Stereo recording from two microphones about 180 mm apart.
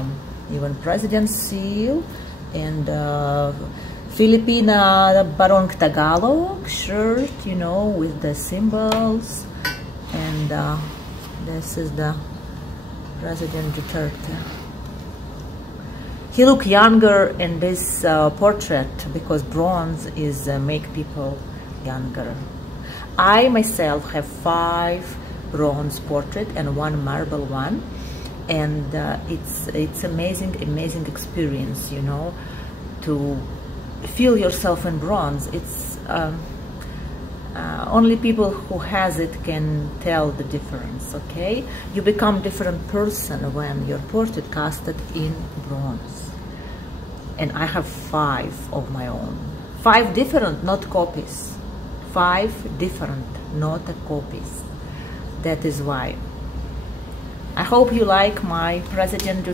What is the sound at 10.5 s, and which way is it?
A woman's voice, 15° left (ahead or behind).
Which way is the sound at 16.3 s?
15° left (ahead or behind).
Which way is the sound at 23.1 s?
15° left (ahead or behind).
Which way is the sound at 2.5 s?
20° left (ahead or behind).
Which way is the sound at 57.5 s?
10° left (ahead or behind).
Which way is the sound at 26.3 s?
10° left (ahead or behind).